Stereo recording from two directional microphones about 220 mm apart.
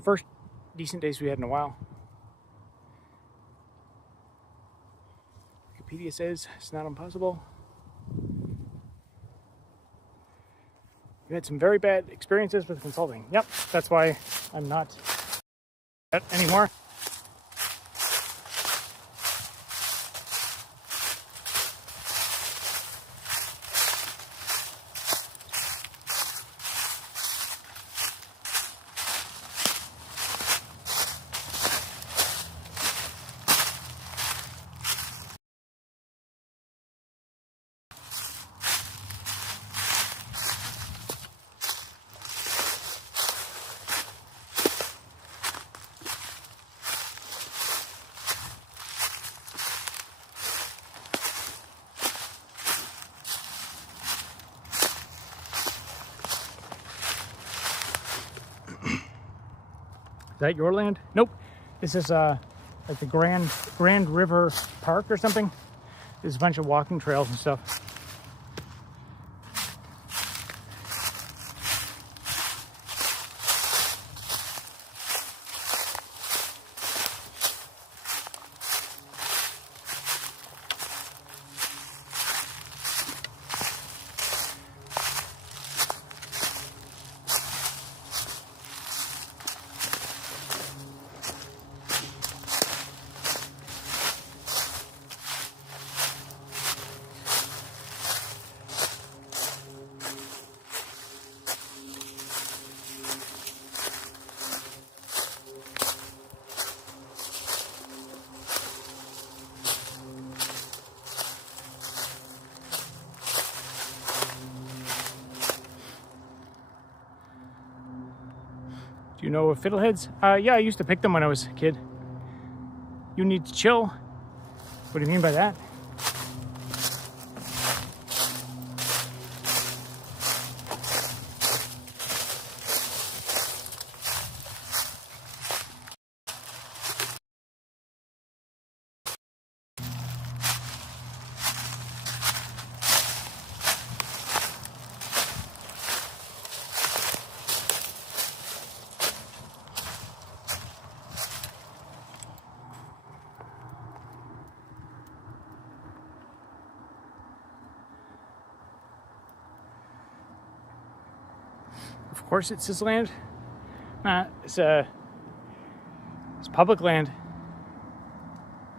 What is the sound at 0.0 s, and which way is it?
Speech, 10° right (ahead or behind).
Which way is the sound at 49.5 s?
15° right (ahead or behind).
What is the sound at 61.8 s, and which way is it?
Speech, 15° left (ahead or behind).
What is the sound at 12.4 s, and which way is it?
Speech, 15° right (ahead or behind).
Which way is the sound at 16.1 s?
10° right (ahead or behind).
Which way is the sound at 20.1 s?
15° right (ahead or behind).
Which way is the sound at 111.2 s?
15° left (ahead or behind).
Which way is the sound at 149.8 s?
20° right (ahead or behind).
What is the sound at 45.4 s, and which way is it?
Walk, centre (ahead or behind).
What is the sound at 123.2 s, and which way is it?
Speech, centre (ahead or behind).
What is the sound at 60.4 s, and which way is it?
Speech, 5° right (ahead or behind).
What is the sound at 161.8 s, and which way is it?
Speech, centre (ahead or behind).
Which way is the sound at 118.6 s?
Centre (ahead or behind).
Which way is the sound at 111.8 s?
15° left (ahead or behind).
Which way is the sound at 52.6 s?
10° right (ahead or behind).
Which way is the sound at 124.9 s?
15° right (ahead or behind).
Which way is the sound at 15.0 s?
Centre (ahead or behind).